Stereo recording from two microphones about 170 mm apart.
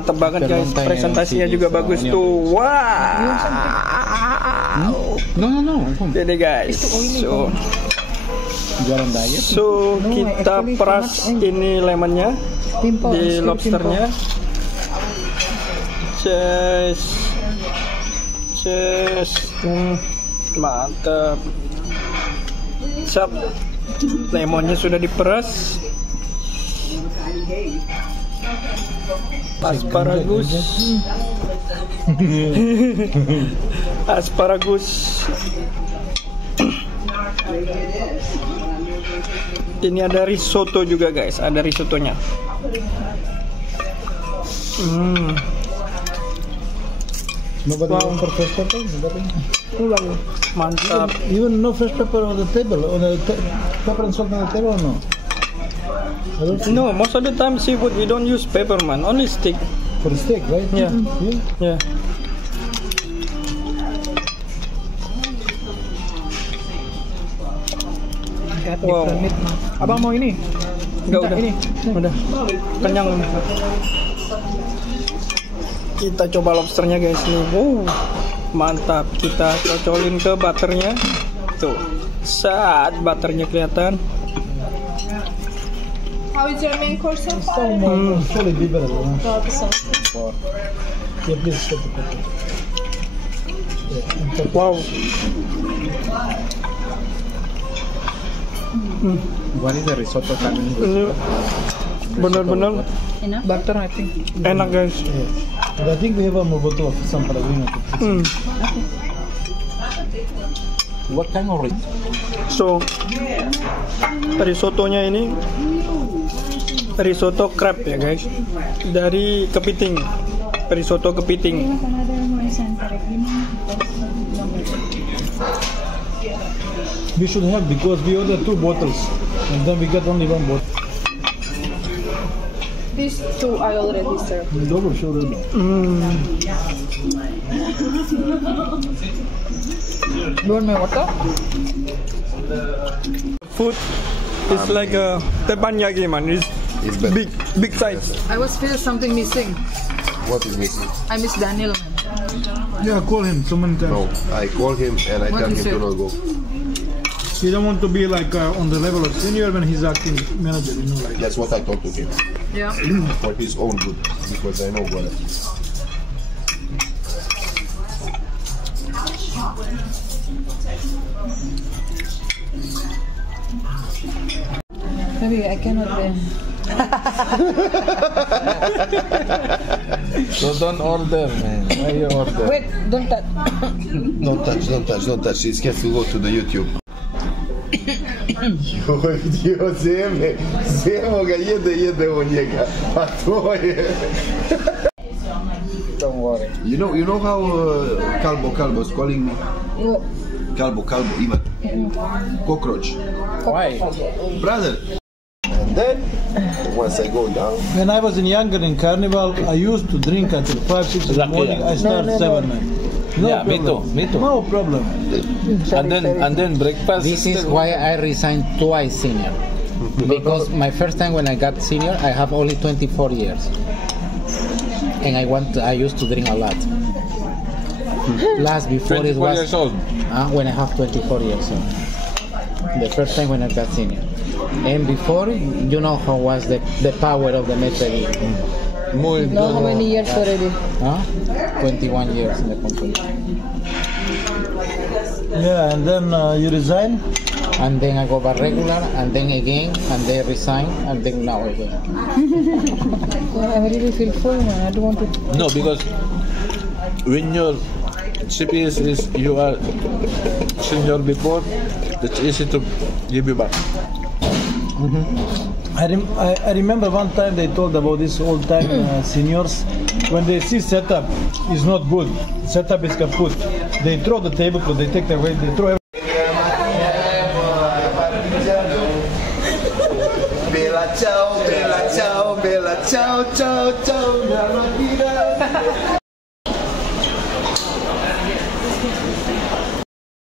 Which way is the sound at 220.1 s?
25° right (ahead or behind).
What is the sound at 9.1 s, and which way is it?
Speech, 10° right (ahead or behind).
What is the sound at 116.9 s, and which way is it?
A man's voice, 10° right (ahead or behind).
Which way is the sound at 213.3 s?
25° right (ahead or behind).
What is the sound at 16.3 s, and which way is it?
Speech, 10° right (ahead or behind).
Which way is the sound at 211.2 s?
25° right (ahead or behind).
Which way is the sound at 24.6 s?
10° right (ahead or behind).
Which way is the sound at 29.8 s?
15° right (ahead or behind).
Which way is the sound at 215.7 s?
30° right (ahead or behind).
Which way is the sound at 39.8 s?
10° right (ahead or behind).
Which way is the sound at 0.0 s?
10° right (ahead or behind).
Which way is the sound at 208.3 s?
20° left (ahead or behind).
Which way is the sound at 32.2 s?
15° right (ahead or behind).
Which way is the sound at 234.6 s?
20° right (ahead or behind).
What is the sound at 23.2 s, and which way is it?
A man's voice, 10° right (ahead or behind).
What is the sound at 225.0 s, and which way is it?
Speech, 25° right (ahead or behind).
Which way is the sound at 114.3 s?
10° right (ahead or behind).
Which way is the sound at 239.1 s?
30° right (ahead or behind).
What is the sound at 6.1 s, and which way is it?
Speech, 10° right (ahead or behind).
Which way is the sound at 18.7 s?
15° right (ahead or behind).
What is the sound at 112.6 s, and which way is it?
A man's voice, 15° right (ahead or behind).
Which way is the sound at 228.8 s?
30° right (ahead or behind).